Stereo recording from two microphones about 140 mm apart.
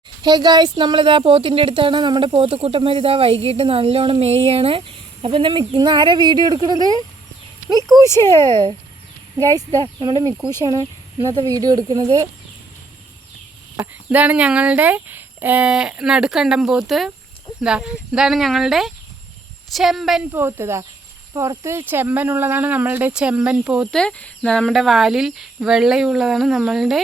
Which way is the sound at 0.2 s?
30° right (ahead or behind).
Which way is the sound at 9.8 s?
35° right (ahead or behind).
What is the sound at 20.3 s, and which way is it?
Speech, 20° right (ahead or behind).